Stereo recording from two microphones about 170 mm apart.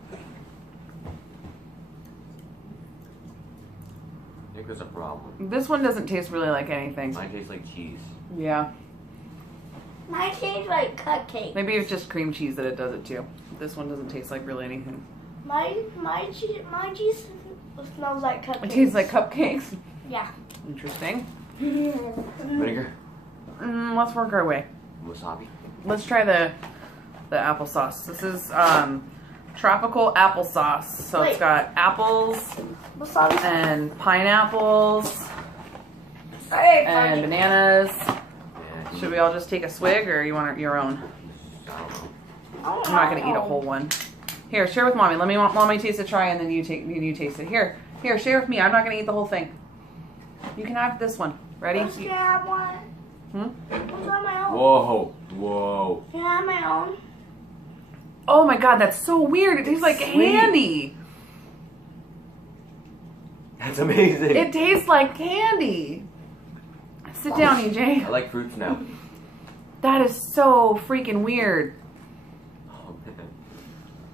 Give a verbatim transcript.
I think there's a problem. This one doesn't taste really like anything. Mine tastes like cheese. Yeah. Mine tastes like cupcakes. Maybe it's just cream cheese that it does it too. This one doesn't taste like really anything. My my cheese my cheese smells like cupcakes. It tastes like cupcakes? Yeah. Interesting. Vinegar? Mm, let's work our way. Wasabi? Let's try the the applesauce. This is um, tropical applesauce. So Wait. It's got apples wasabi. And pineapples hey, and funny. Bananas. Yeah, should we all just take a swig, or you want your own? I'm not gonna eat a whole one. Here, share with mommy. Let me want mommy taste a try, and then you take you taste it. Here, here, share with me. I'm not gonna eat the whole thing. You can have this one. Ready? Can I have one? Hmm? What's on my own? Whoa, whoa. Can I have my own? Oh my god, that's so weird. It tastes like Sweet. candy. That's amazing. It tastes like candy. Sit down, E J. I like fruits now. That is so freaking weird.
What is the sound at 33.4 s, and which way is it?
Speech, 10° right (ahead or behind).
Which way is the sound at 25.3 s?
10° left (ahead or behind).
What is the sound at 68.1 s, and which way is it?
A man's voice, 15° left (ahead or behind).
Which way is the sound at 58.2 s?
5° right (ahead or behind).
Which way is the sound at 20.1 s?
30° left (ahead or behind).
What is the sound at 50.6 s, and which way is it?
A woman's voice, centre (ahead or behind).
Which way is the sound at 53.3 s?
10° right (ahead or behind).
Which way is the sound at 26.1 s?
Centre (ahead or behind).